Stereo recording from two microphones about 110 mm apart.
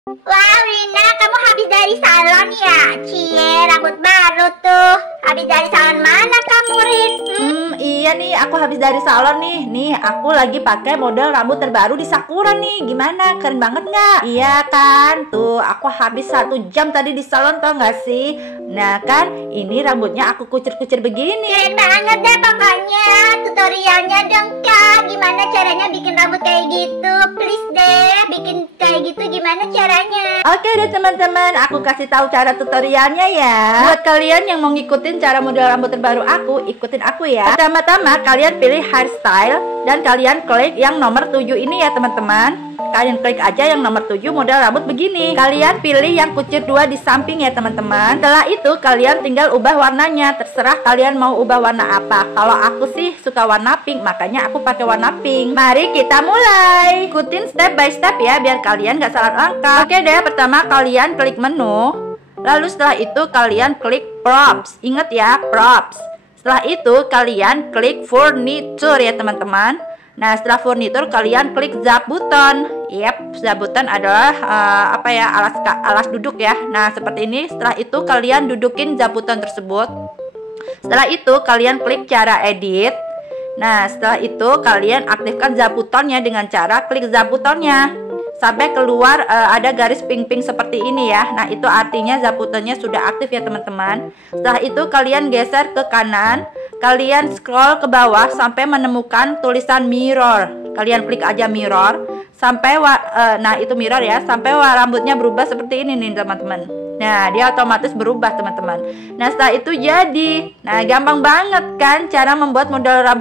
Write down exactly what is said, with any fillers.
Wah, Rina, kamu habis dari salon ya? Cie, rambut baru tuh. Habis dari salon mana kamu, Rin? Hmm, iya nih, aku habis dari salon nih. Nih, aku lagi pakai model rambut terbaru di Sakura nih. Gimana? Keren banget nggak? Iya kan? Tuh, aku habis satu jam tadi di salon, tau nggak sih? Nah kan, ini rambutnya aku kucir-kucir begini. Keren banget deh pokoknya. Tutorialnya dong, Kak. Gimana caranya bikin rambut kayak gitu? Please deh, bikin kayak gitu gimana caranya? Oke deh teman-teman, aku kasih tahu cara tutorialnya ya. Buat kalian yang mau ngikutin cara model rambut terbaru aku, ikutin aku ya. Pertama-tama kalian pilih hairstyle dan kalian klik yang nomor tujuh ini ya teman-teman. Kalian klik aja yang nomor tujuh model rambut begini. Kalian pilih yang kucir dua di samping ya teman-teman. Setelah itu kalian tinggal ubah warnanya. Terserah kalian mau ubah warna apa. Kalau aku sih suka warna pink, makanya aku pakai warna pink. Mari kita mulai. Ikutin step by step ya, biar kalian gak salah langkah. Oke deh, pertama kalian klik menu. Lalu setelah itu kalian klik props. Ingat ya, props. Setelah itu kalian klik furniture ya teman-teman. Nah, setelah furniture kalian klik zap button. Yep, zap button adalah uh, apa ya, alas alas duduk ya. Nah, seperti ini. Setelah itu kalian dudukin zap button tersebut. Setelah itu kalian klik cara edit. Nah, setelah itu kalian aktifkan zap buttonnya dengan cara klik zap buttonnya sampai keluar uh, ada garis pink-pink seperti ini ya. Nah, itu artinya zap buttonnya sudah aktif ya teman-teman. Setelah itu kalian geser ke kanan. Kalian scroll ke bawah sampai menemukan tulisan mirror. Kalian klik aja mirror sampai wa, uh, nah itu mirror ya, sampai wa, rambutnya berubah seperti ini nih teman-teman. Nah, dia otomatis berubah teman-teman. Nah, setelah itu jadi. Nah, gampang banget kan cara membuat model rambut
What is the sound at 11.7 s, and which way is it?
A woman's voice, 35° right (ahead or behind).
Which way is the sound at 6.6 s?
Centre (ahead or behind).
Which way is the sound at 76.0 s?
Centre (ahead or behind).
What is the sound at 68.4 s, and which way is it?
A woman's voice, centre (ahead or behind).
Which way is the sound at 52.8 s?
15° right (ahead or behind).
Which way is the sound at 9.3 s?
25° right (ahead or behind).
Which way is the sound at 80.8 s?
15° right (ahead or behind).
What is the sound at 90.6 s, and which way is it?
A woman's voice, 10° right (ahead or behind).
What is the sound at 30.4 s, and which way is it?
A woman's voice, 20° right (ahead or behind).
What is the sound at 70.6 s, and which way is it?
A woman's voice, centre (ahead or behind).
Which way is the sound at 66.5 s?
10° right (ahead or behind).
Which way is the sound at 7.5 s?
30° right (ahead or behind).